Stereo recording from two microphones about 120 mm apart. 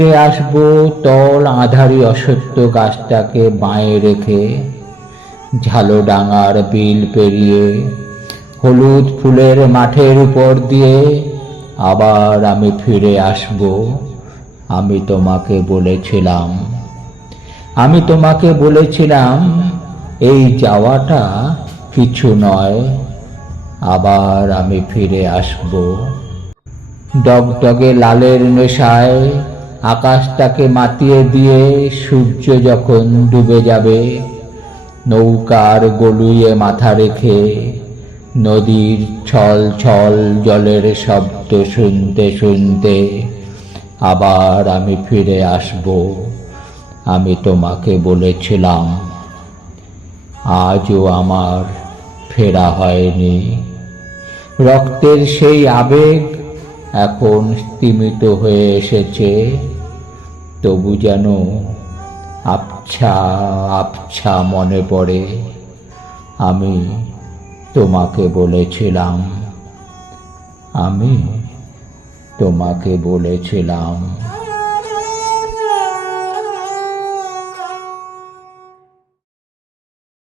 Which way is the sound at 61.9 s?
15° left (ahead or behind).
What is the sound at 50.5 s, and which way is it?
Speech, 15° right (ahead or behind).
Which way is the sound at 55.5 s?
15° right (ahead or behind).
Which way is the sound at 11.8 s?
15° right (ahead or behind).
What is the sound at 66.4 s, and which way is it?
A man's voice, 20° right (ahead or behind).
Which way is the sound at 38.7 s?
15° right (ahead or behind).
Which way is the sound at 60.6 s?
15° right (ahead or behind).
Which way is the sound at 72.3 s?
25° right (ahead or behind).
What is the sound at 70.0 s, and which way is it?
Train, 20° left (ahead or behind).